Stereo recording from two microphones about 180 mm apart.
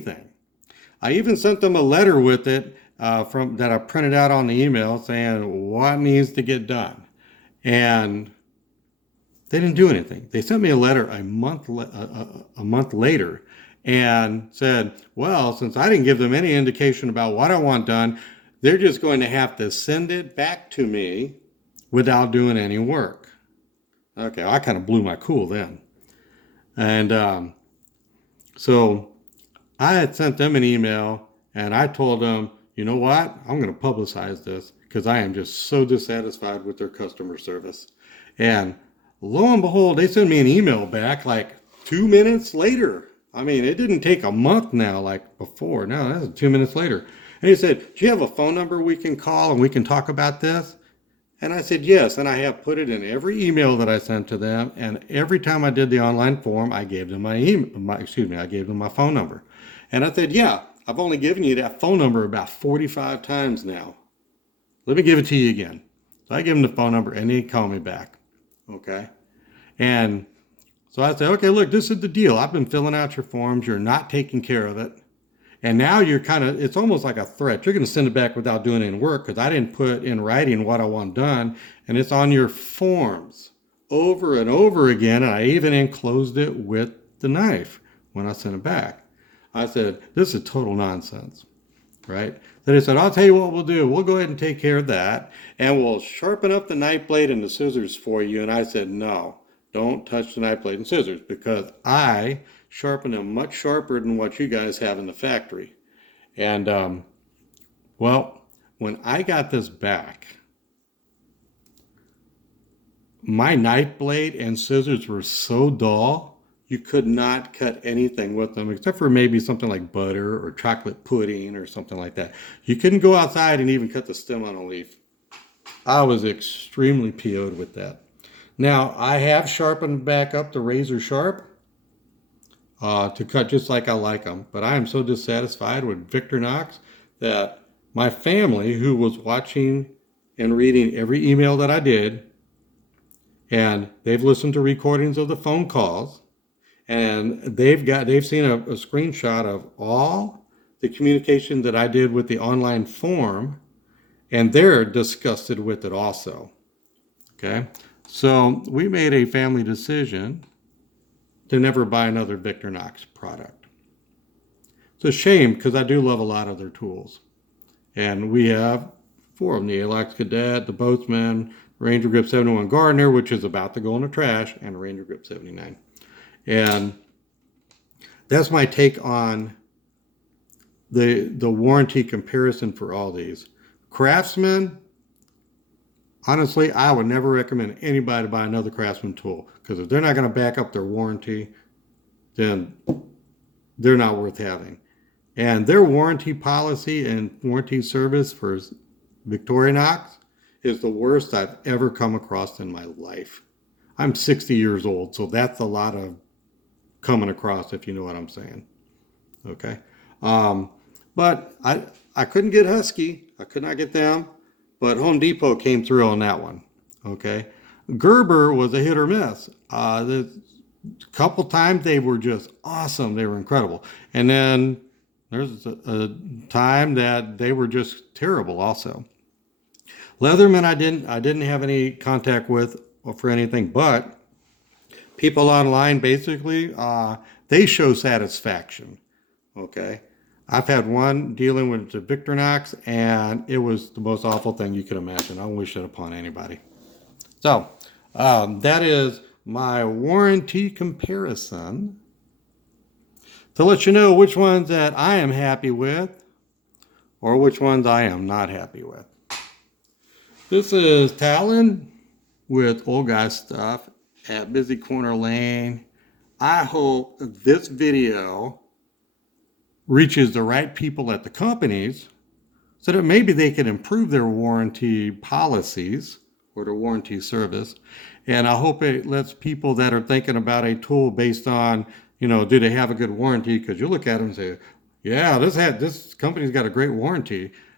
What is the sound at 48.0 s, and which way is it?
A man's voice, 50° left (ahead or behind).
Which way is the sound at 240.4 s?
45° left (ahead or behind).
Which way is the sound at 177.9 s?
50° left (ahead or behind).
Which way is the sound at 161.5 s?
50° left (ahead or behind).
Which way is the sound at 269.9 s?
60° left (ahead or behind).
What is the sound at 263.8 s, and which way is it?
Speech, 65° left (ahead or behind).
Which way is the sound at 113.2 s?
50° left (ahead or behind).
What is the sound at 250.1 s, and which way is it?
Speech, 55° left (ahead or behind).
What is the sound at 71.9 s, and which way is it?
Speech, 50° left (ahead or behind).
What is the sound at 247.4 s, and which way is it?
Speech, 25° left (ahead or behind).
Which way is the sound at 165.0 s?
50° left (ahead or behind).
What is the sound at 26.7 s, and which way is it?
A man's voice, 50° left (ahead or behind).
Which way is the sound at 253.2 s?
40° left (ahead or behind).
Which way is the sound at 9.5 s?
55° left (ahead or behind).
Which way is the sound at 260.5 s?
35° left (ahead or behind).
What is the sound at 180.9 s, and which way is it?
Speech, 50° left (ahead or behind).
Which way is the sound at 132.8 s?
45° left (ahead or behind).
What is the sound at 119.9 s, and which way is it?
Speech, 50° left (ahead or behind).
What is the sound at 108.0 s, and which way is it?
Speech, 40° left (ahead or behind).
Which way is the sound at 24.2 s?
50° left (ahead or behind).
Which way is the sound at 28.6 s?
60° left (ahead or behind).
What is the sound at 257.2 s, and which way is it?
Speech, 55° left (ahead or behind).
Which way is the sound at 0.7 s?
50° left (ahead or behind).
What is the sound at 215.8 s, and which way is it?
A man's voice, 45° left (ahead or behind).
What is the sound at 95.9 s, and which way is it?
Speech, 50° left (ahead or behind).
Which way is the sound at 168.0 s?
50° left (ahead or behind).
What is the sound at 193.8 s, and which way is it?
Speech, 50° left (ahead or behind).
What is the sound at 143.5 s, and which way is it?
Speech, 40° left (ahead or behind).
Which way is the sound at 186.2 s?
60° left (ahead or behind).